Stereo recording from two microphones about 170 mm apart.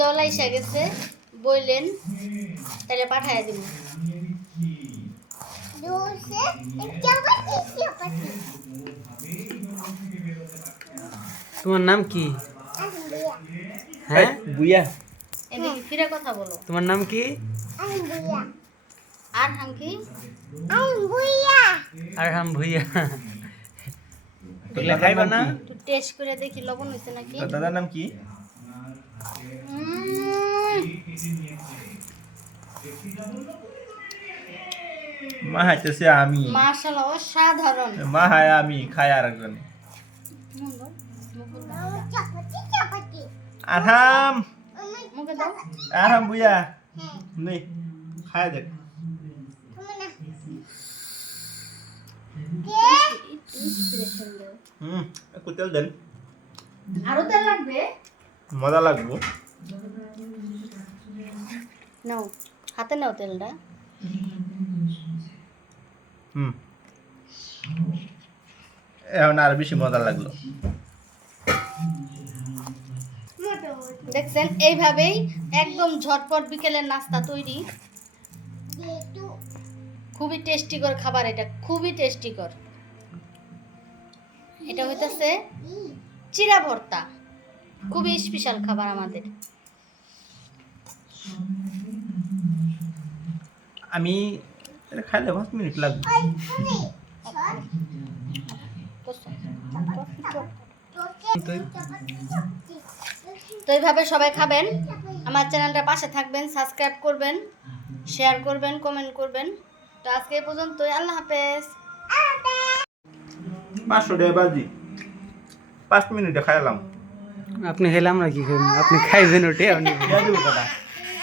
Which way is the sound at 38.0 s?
Centre (ahead or behind).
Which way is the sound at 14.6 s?
50° right (ahead or behind).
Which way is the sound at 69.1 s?
5° right (ahead or behind).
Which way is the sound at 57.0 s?
40° right (ahead or behind).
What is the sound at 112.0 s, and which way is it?
Music, 10° left (ahead or behind).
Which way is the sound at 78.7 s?
40° right (ahead or behind).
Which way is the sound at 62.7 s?
35° right (ahead or behind).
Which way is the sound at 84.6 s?
50° right (ahead or behind).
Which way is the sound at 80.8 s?
50° right (ahead or behind).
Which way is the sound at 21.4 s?
30° right (ahead or behind).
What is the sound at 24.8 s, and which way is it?
Speech, 10° left (ahead or behind).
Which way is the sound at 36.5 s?
50° right (ahead or behind).